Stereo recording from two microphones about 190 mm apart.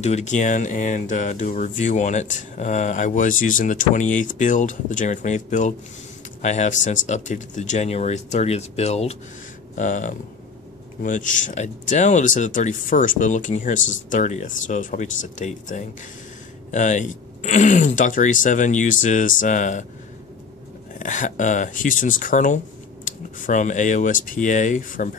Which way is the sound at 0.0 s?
35° left (ahead or behind).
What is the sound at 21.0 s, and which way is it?
Speech, 40° left (ahead or behind).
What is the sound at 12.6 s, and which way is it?
Speech, 45° left (ahead or behind).